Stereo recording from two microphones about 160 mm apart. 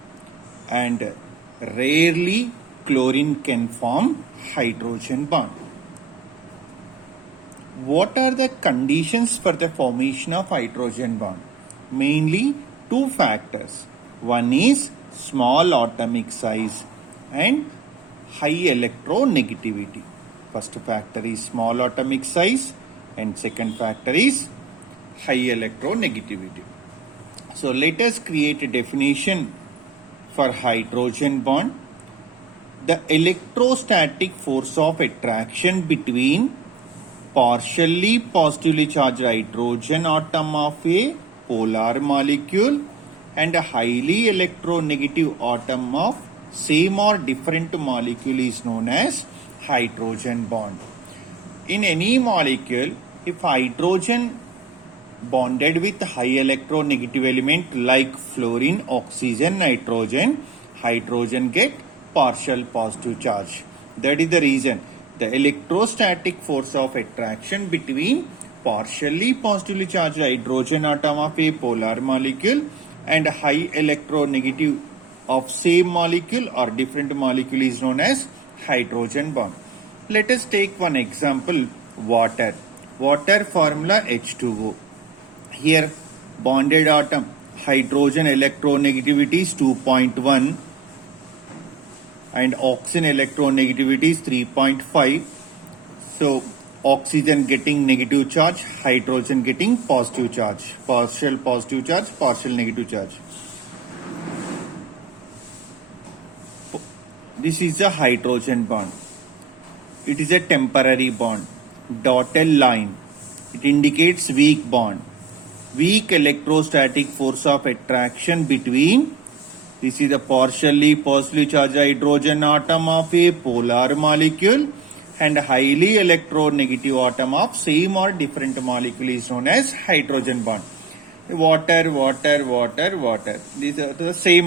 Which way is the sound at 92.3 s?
60° right (ahead or behind).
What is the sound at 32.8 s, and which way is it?
Speech, 50° right (ahead or behind).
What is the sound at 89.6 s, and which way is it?
Speech, 60° right (ahead or behind).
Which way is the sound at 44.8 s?
50° right (ahead or behind).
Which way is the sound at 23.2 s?
50° right (ahead or behind).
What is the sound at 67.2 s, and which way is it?
A man's voice, 70° right (ahead or behind).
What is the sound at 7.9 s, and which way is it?
Speech, 50° right (ahead or behind).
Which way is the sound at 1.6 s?
60° right (ahead or behind).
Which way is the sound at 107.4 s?
55° right (ahead or behind).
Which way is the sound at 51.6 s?
60° right (ahead or behind).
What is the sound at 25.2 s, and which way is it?
A man's voice, 70° right (ahead or behind).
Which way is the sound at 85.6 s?
60° right (ahead or behind).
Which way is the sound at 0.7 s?
50° right (ahead or behind).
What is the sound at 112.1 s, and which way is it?
A man's voice, 55° right (ahead or behind).